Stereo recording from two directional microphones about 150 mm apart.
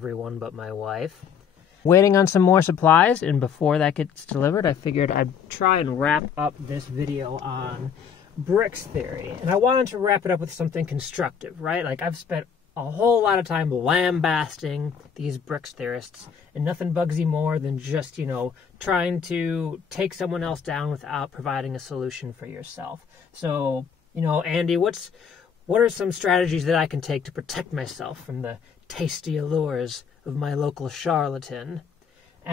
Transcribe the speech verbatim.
everyone but my wife. Waiting on some more supplies, and before that gets delivered, I figured I'd try and wrap up this video on bricks theory. And I wanted to wrap it up with something constructive, right? Like, I've spent a whole lot of time lambasting these bricks theorists, and nothing bugs you more than just, you know, trying to take someone else down without providing a solution for yourself. So, you know, Andy, what's what are some strategies that I can take to protect myself from the tasty allures of my local charlatan?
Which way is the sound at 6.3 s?
15° right (ahead or behind).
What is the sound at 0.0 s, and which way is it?
Speech, centre (ahead or behind).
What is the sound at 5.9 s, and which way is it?
Speech, 5° left (ahead or behind).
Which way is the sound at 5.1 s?
70° left (ahead or behind).